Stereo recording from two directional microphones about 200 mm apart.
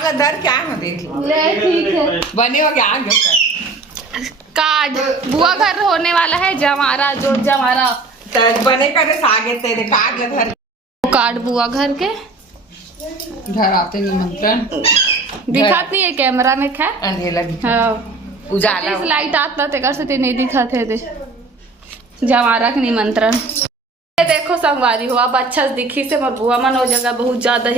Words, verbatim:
दर क्या है देख ले, ठीक है बनेगा क्या कार्ड बुआ घर होने वाला है जमारा जो जमारा बने करे सागे तेरे कार्ड ले घर कार्ड बुआ घर के घर आते निमंत्रण दिखात नहीं है कैमरा में क्या अंधेरा हाँ उजाला लाइट आता तेकर से नहीं दिखा थे दे जमारा के निमंत्रण देखो संगवारी हुआ अब अच्छा दिखी से बुआ मन हो जगह बहुत ज्यादा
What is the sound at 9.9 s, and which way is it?
A woman's voice, 40° left (ahead or behind).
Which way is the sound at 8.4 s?
25° left (ahead or behind).